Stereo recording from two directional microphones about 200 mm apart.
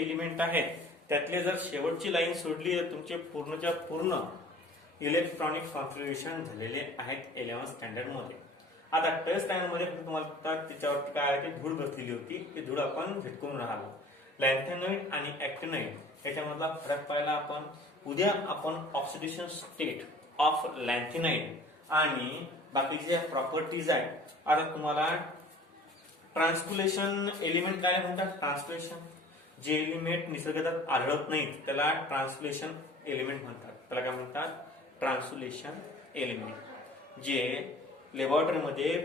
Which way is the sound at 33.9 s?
10° left (ahead or behind).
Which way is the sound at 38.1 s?
Centre (ahead or behind).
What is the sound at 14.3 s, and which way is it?
Speech, 10° left (ahead or behind).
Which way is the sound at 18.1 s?
15° left (ahead or behind).